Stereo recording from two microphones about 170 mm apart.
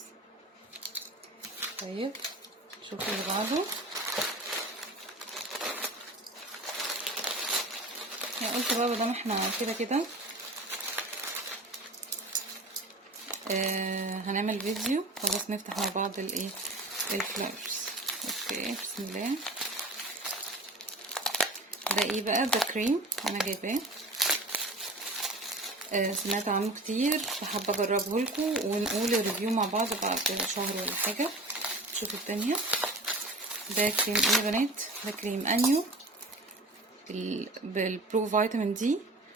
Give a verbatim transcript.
طيب شوفوا اللي بعده. يعني قلت بقى بدل احنا كده كده آه هنعمل فيديو، خلاص نفتح مع بعض الايه الفلاورز. اوكي بسم الله. ده ايه بقى؟ ده كريم انا جايباه، آه سمعت عنه كتير فحابه اجربه لكم ونقول الريفيو مع بعض بعد شهر ولا حاجه. شوفوا التانية. ده كريم ايه يا بنات؟ ده كريم انيو بالبرو فيتامين دي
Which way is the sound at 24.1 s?
Centre (ahead or behind).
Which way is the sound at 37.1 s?
40° right (ahead or behind).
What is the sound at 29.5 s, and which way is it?
Speech, 45° right (ahead or behind).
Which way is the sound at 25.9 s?
50° right (ahead or behind).